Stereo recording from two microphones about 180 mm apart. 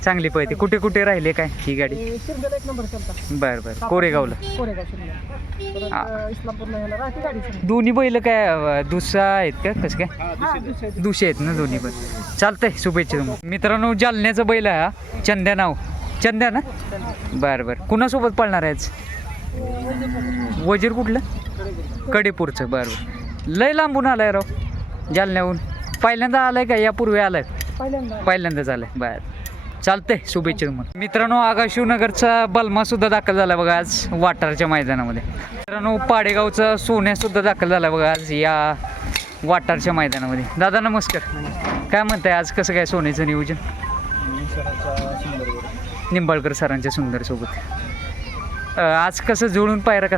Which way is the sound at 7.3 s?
5° right (ahead or behind).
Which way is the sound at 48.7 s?
5° left (ahead or behind).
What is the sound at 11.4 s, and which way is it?
Speech, 5° left (ahead or behind).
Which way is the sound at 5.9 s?
10° left (ahead or behind).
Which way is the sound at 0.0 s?
10° left (ahead or behind).